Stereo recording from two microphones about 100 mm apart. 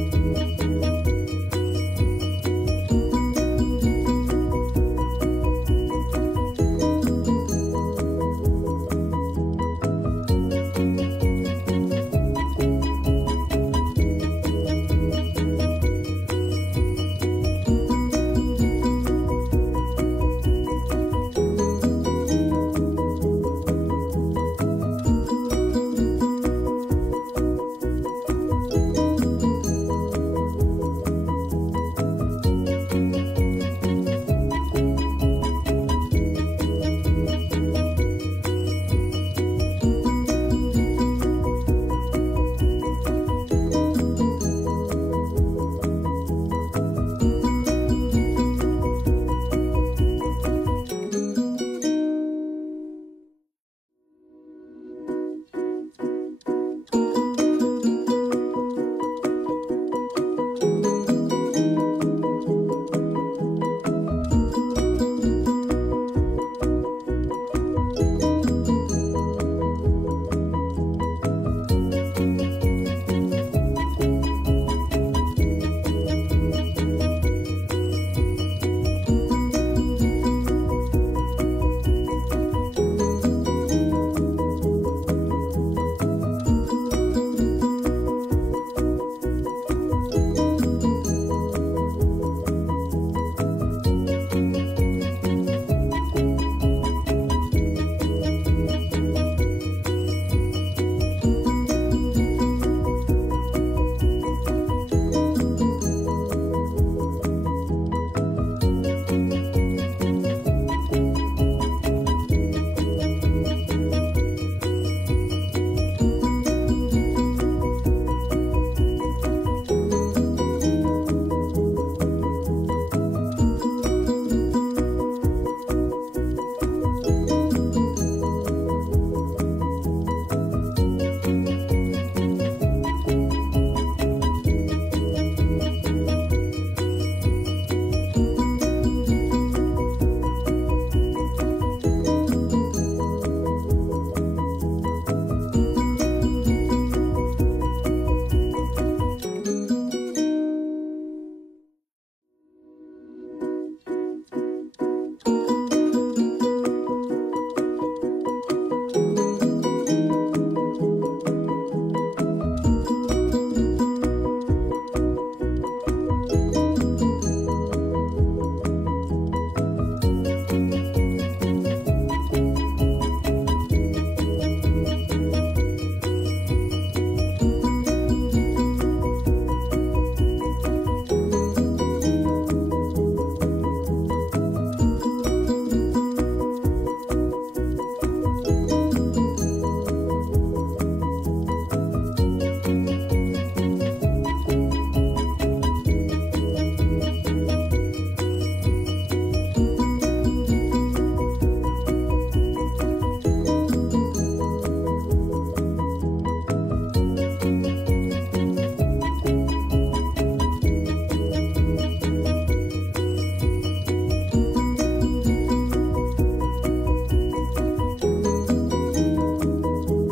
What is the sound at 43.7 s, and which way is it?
Music, centre (ahead or behind).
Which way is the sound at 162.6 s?
5° right (ahead or behind).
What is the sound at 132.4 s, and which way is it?
Music, centre (ahead or behind).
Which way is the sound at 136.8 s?
Centre (ahead or behind).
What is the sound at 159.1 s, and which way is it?
Music, 5° right (ahead or behind).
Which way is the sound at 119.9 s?
5° right (ahead or behind).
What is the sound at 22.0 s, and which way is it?
Music, centre (ahead or behind).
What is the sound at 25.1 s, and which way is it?
Music, centre (ahead or behind).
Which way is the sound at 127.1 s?
Centre (ahead or behind).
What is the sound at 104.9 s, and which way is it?
Music, centre (ahead or behind).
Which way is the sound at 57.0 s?
5° right (ahead or behind).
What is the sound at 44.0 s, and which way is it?
Music, centre (ahead or behind).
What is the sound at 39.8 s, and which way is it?
Music, centre (ahead or behind).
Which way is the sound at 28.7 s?
Centre (ahead or behind).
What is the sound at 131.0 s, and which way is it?
Music, centre (ahead or behind).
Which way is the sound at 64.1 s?
5° right (ahead or behind).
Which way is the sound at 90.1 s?
Centre (ahead or behind).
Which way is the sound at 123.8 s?
Centre (ahead or behind).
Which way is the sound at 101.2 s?
Centre (ahead or behind).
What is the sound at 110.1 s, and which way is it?
Music, centre (ahead or behind).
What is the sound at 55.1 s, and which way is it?
Music, 15° left (ahead or behind).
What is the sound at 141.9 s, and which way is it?
Music, centre (ahead or behind).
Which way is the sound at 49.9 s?
Centre (ahead or behind).